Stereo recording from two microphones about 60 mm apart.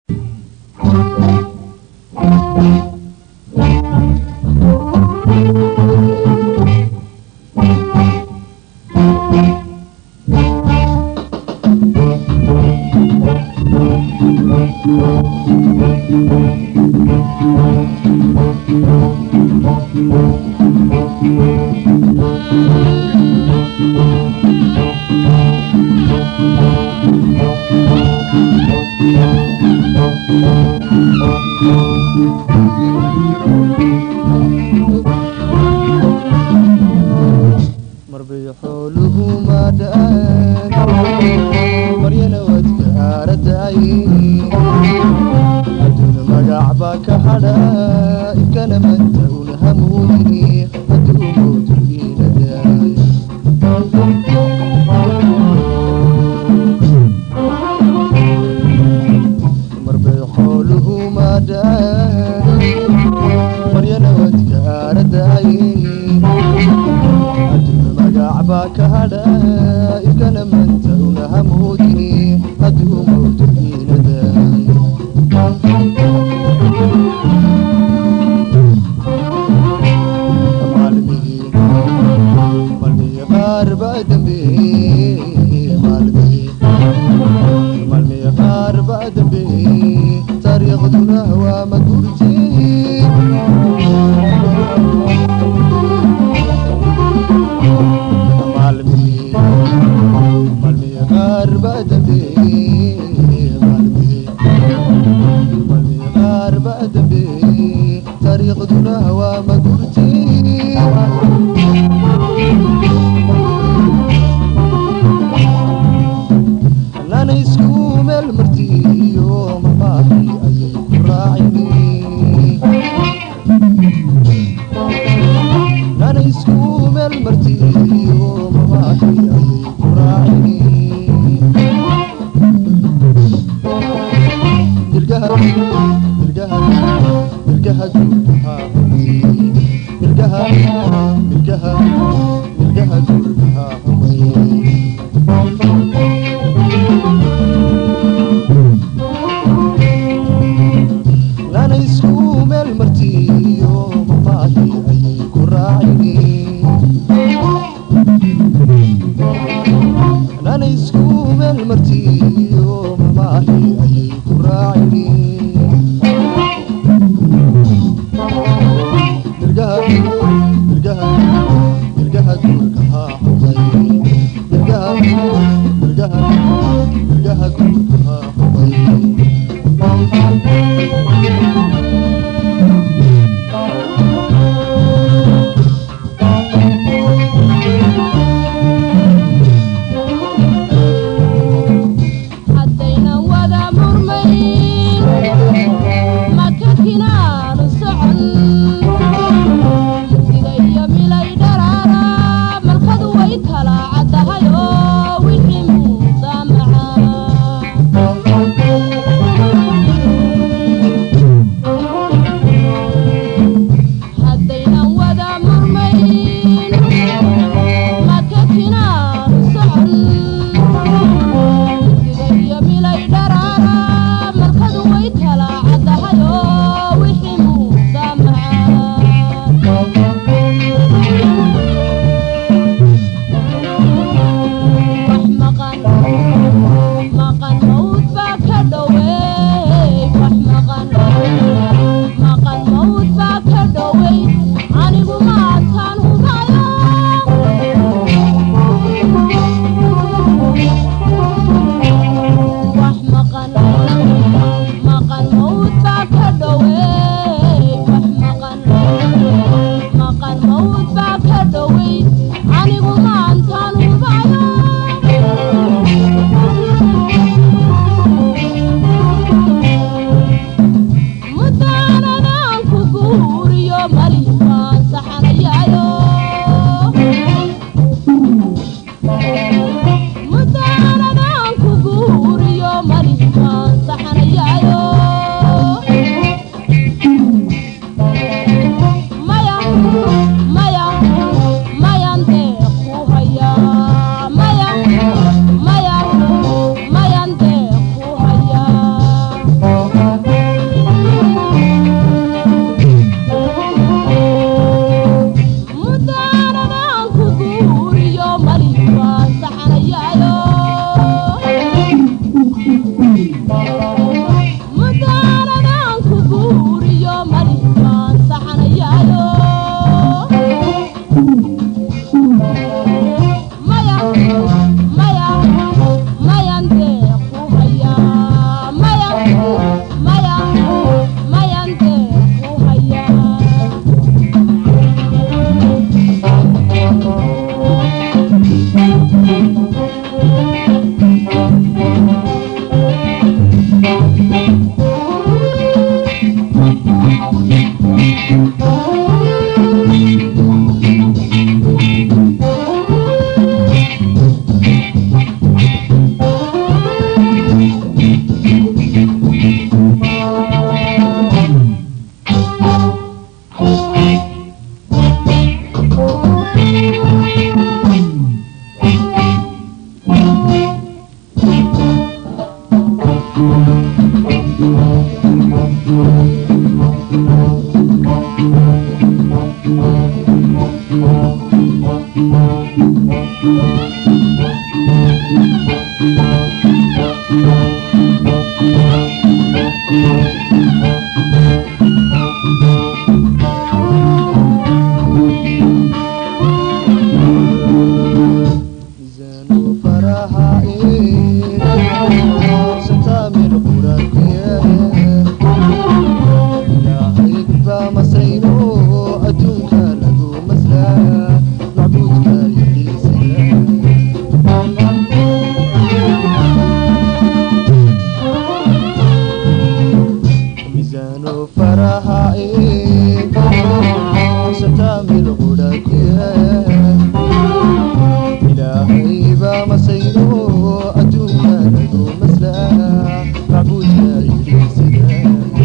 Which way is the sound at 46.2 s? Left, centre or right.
Right.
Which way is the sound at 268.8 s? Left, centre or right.
Right.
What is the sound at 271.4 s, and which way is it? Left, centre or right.
Music, right.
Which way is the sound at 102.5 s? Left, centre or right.
Right.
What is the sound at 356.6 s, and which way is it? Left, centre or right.
Music, right.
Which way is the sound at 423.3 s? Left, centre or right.
Right.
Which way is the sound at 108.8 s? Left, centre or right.
Right.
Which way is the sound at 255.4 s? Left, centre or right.
Right.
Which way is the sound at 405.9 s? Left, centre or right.
Right.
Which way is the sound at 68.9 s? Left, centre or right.
Right.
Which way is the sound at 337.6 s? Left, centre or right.
Right.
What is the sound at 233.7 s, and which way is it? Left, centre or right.
Music, right.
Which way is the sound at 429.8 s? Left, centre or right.
Right.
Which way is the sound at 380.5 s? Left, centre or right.
Right.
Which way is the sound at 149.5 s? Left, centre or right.
Right.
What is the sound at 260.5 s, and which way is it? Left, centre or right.
Music, right.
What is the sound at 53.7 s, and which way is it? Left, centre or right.
Music, right.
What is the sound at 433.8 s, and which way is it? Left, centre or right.
Music, right.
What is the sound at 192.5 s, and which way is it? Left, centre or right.
Music, right.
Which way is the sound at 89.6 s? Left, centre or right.
Right.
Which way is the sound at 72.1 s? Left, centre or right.
Right.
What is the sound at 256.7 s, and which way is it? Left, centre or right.
Music, right.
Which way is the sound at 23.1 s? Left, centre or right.
Right.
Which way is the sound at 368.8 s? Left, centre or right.
Right.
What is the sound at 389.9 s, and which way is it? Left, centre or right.
Music, right.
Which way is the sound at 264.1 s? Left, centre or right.
Right.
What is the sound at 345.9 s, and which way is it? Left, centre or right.
Music, right.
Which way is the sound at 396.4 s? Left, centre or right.
Right.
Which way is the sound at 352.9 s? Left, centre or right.
Right.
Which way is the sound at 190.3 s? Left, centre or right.
Right.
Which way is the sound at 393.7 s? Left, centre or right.
Right.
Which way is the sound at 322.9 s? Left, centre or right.
Right.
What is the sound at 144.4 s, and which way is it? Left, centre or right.
Music, right.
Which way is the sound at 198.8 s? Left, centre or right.
Right.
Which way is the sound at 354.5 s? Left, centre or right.
Right.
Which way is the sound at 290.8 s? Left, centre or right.
Right.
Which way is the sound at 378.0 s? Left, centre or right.
Right.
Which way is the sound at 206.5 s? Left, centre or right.
Right.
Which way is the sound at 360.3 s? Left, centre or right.
Right.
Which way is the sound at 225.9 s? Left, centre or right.
Right.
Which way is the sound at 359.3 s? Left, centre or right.
Right.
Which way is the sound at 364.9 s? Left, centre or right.
Right.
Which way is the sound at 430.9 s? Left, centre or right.
Right.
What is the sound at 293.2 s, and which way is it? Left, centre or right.
Music, right.